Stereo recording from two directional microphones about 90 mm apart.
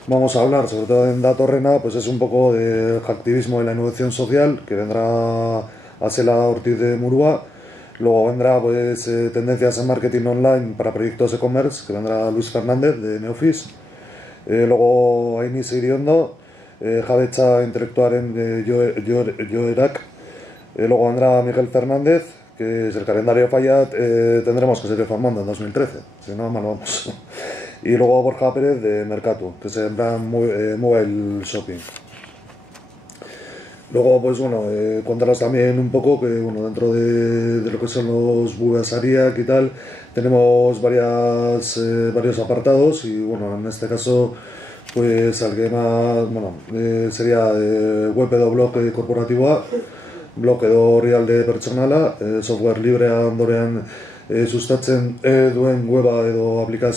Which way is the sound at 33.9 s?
30° left (ahead or behind).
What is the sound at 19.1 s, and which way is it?
A man's voice, 25° left (ahead or behind).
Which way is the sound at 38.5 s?
25° left (ahead or behind).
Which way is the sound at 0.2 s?
25° left (ahead or behind).